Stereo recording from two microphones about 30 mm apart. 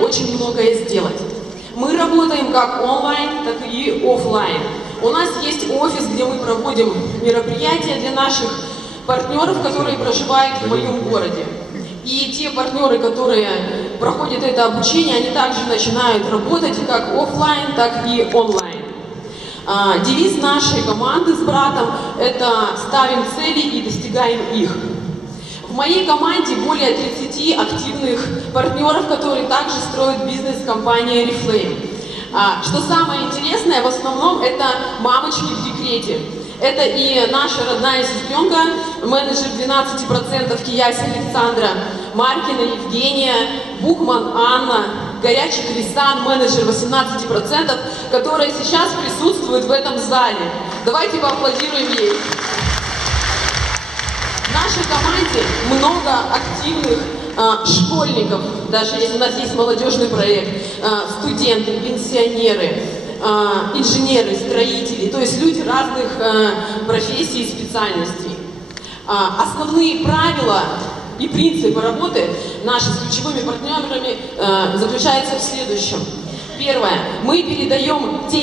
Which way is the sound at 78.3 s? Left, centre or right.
Left.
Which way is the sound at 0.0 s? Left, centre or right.
Left.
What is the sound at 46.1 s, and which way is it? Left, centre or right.
A woman's voice, centre.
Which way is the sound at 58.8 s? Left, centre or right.
Left.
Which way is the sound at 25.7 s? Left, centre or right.
Left.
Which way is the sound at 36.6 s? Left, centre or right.
Left.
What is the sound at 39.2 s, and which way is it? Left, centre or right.
A woman's voice, left.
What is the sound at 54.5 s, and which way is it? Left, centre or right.
A woman's voice, left.